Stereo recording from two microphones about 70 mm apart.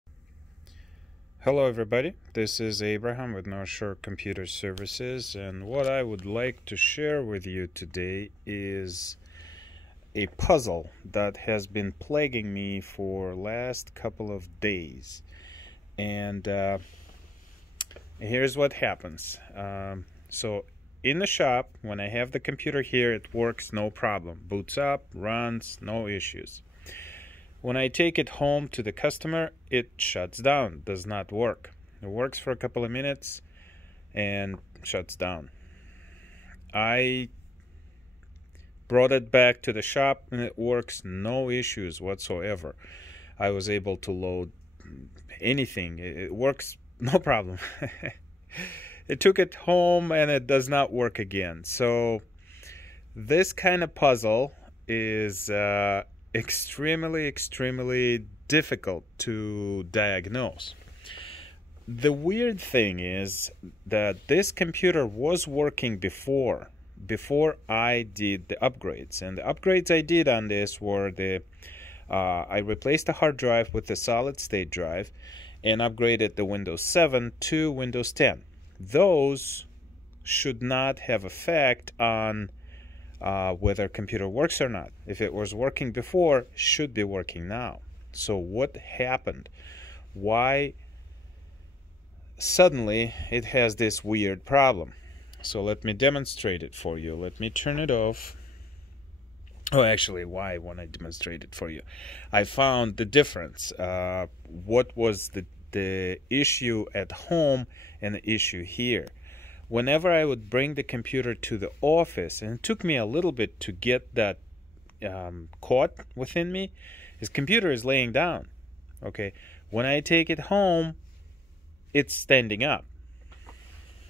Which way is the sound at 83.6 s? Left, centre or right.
Left.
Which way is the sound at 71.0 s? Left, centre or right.
Left.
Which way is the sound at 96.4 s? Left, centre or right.
Left.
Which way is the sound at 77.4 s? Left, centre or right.
Left.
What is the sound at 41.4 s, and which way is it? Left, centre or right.
Speech, left.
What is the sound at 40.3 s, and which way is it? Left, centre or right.
Speech, left.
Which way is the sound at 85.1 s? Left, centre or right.
Left.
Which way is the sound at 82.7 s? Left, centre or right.
Left.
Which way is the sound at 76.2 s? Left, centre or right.
Left.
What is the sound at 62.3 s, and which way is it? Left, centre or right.
Speech, left.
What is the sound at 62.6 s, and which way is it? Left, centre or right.
Speech, left.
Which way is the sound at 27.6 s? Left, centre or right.
Centre.